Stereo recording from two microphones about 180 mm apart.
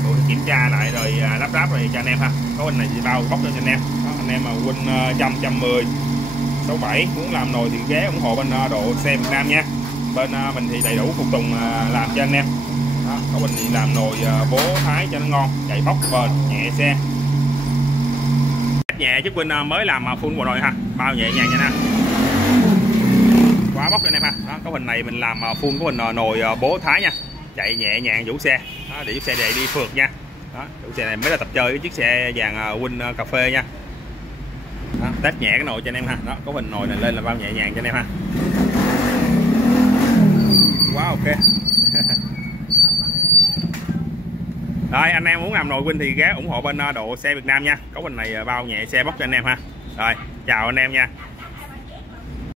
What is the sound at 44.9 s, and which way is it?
Speech, 10° right (ahead or behind).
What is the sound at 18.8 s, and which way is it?
Speech, 5° right (ahead or behind).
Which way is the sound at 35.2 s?
5° right (ahead or behind).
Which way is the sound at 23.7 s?
5° right (ahead or behind).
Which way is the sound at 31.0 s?
Centre (ahead or behind).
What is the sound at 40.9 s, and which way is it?
Speech, 15° right (ahead or behind).